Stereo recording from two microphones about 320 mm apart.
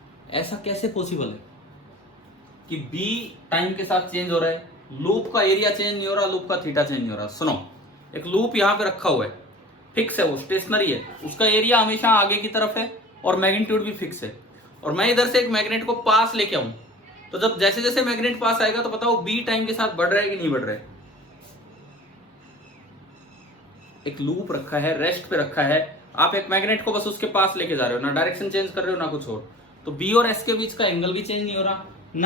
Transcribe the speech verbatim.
ऐसा कैसे पॉसिबल है कि बी टाइम के साथ चेंज हो रहा है, लूप का एरिया चेंज नहीं हो रहा, लूप का थीटा चेंज नहीं हो रहा। सुनो, एक लूप यहाँ पे रखा हुआ है, फिक्स है, वो स्टेशनरी है, उसका एरिया हमेशा आगे की तरफ है और मैग्नीट्यूड भी फिक्स है, और मैं इधर से एक मैग्नेट को पास लेके आऊं, तो जब जैसे जैसे मैग्नेट पास आएगा तो बताओ बी टाइम के साथ बढ़ रहा है कि नहीं बढ़ रहा है? एक लूप रखा है, रेस्ट पे रखा है, आप एक मैग्नेट को बस उसके पास लेके जा रहे हो, ना डायरेक्शन चेंज कर रहे हो ना कुछ और, तो बी और एस के बीच का एंगल भी चेंज नहीं हो रहा,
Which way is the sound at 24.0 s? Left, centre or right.
Centre.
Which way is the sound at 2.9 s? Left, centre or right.
Centre.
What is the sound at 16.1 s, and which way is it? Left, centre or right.
A man's voice, centre.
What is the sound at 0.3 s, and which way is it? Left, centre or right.
Speech, centre.